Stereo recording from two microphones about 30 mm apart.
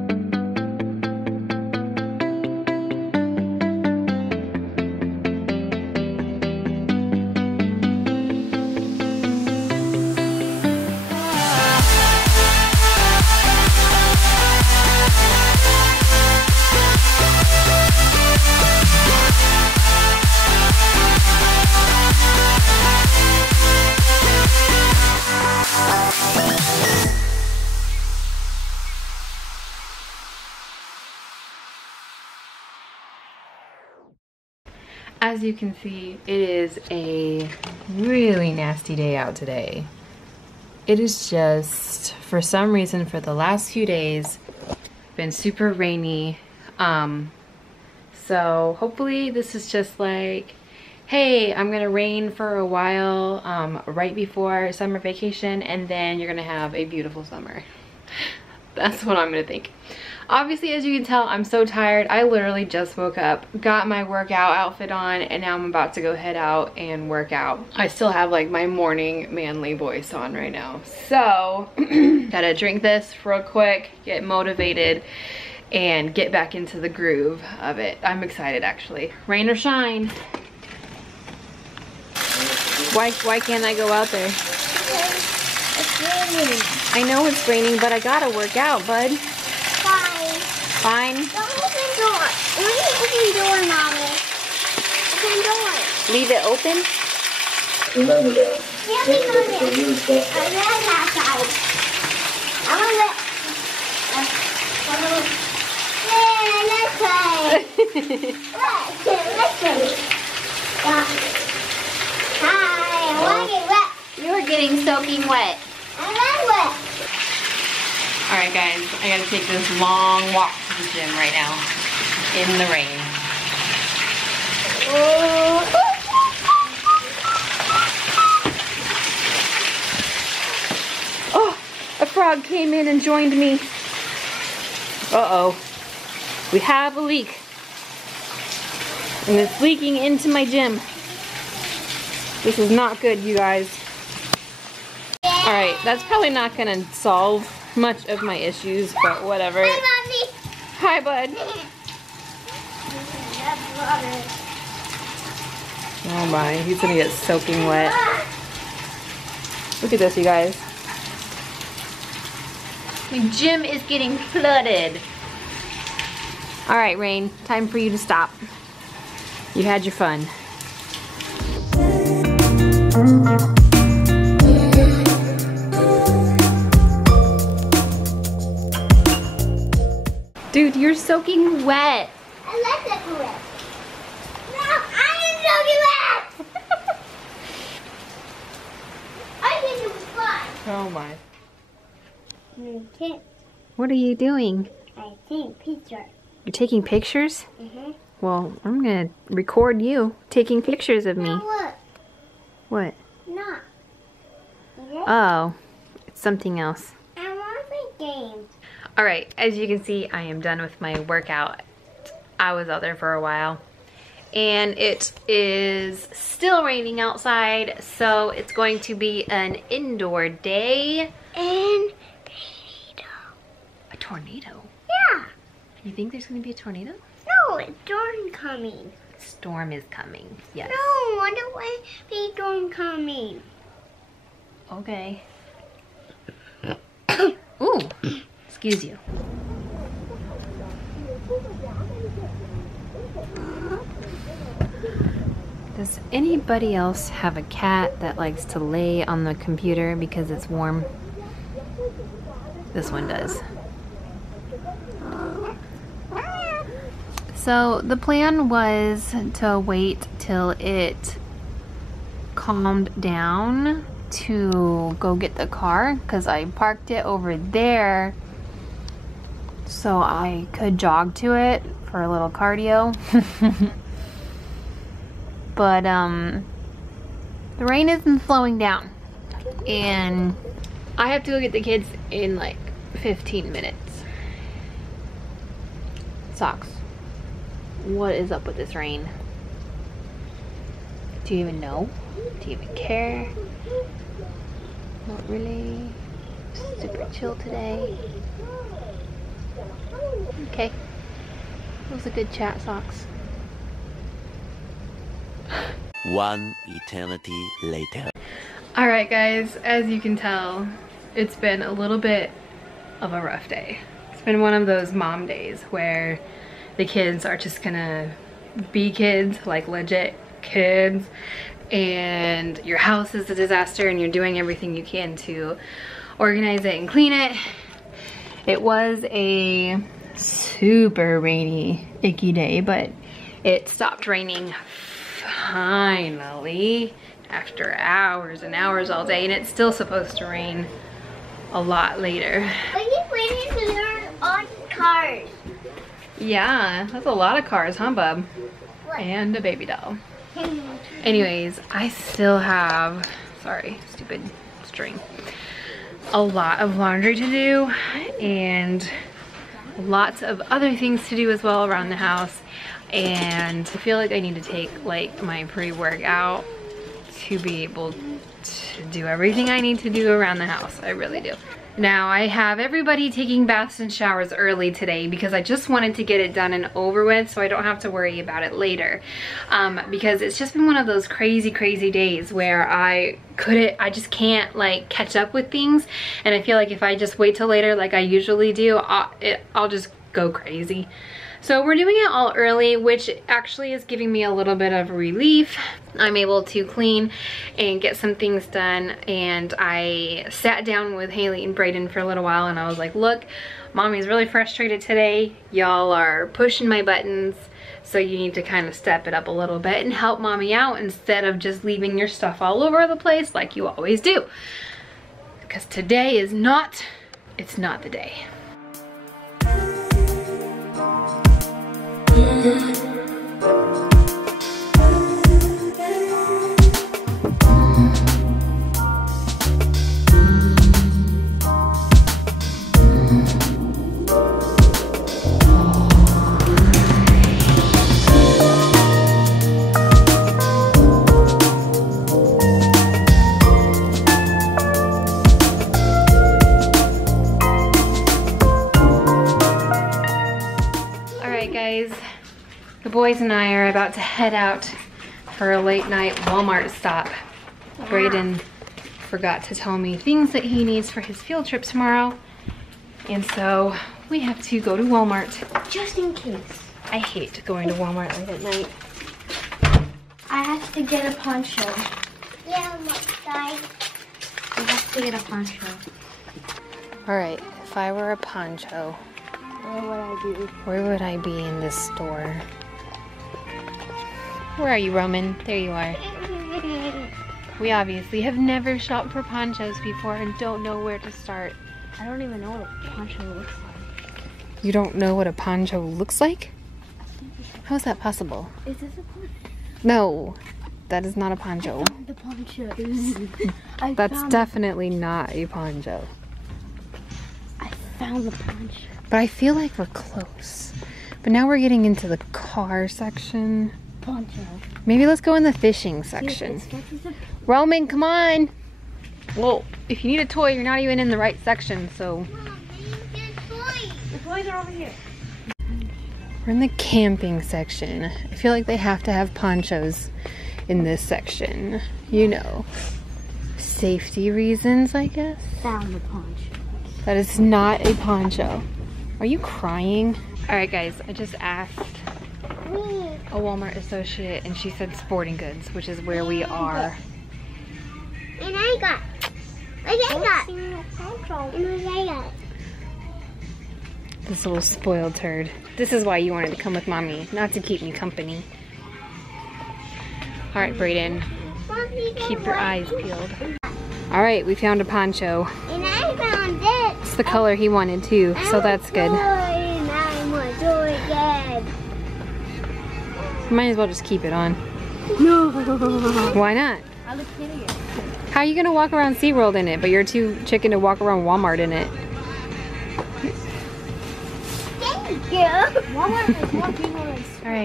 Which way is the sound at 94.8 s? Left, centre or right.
Right.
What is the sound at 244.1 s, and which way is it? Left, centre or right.
Vehicle, centre.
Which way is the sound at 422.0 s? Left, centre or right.
Centre.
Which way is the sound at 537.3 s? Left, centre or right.
Centre.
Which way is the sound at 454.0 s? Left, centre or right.
Left.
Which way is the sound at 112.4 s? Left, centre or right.
Centre.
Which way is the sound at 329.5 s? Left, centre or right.
Centre.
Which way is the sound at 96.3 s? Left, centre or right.
Right.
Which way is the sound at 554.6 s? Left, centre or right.
Right.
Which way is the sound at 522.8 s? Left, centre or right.
Centre.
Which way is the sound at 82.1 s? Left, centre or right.
Centre.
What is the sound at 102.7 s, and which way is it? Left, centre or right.
Bathtub, centre.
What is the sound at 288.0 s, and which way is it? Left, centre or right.
A woman's voice, centre.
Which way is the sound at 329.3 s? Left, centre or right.
Left.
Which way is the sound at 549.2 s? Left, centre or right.
Centre.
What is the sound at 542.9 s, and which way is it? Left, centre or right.
A child's voice, centre.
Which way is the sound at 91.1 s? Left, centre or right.
Right.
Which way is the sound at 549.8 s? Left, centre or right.
Left.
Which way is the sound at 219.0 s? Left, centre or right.
Left.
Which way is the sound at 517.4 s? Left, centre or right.
Centre.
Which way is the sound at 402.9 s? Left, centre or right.
Centre.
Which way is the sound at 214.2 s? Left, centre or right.
Centre.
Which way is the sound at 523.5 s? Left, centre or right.
Centre.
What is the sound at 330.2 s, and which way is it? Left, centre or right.
A woman's voice, left.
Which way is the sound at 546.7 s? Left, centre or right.
Left.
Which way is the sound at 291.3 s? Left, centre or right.
Centre.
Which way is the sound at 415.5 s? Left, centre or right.
Centre.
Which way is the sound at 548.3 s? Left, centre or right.
Left.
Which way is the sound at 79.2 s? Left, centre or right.
Right.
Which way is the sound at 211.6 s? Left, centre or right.
Centre.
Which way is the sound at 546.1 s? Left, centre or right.
Left.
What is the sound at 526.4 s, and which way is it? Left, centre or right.
A woman's voice, centre.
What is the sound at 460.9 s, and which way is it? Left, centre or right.
Speech, centre.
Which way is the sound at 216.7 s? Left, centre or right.
Left.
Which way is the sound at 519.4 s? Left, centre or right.
Centre.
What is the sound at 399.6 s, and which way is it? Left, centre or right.
A woman's voice, centre.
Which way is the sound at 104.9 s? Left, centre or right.
Centre.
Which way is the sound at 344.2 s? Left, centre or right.
Centre.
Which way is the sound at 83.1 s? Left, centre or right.
Centre.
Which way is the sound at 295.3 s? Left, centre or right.
Centre.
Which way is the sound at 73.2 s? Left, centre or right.
Centre.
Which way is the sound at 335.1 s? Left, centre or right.
Centre.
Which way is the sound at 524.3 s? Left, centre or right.
Centre.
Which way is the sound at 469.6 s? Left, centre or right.
Centre.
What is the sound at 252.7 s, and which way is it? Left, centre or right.
A woman's voice, centre.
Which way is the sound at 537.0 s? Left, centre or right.
Centre.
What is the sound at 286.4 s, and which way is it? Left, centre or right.
A woman's voice, centre.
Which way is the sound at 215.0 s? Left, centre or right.
Left.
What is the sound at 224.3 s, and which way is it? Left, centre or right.
Whispering, centre.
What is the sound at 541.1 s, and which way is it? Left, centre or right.
Speech, left.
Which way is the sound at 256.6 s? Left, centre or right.
Centre.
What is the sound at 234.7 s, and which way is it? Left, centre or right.
A woman's voice, centre.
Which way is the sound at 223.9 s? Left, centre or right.
Left.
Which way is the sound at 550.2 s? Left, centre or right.
Left.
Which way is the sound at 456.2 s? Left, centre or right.
Centre.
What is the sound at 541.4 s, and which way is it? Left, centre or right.
A child's voice, centre.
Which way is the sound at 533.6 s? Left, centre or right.
Right.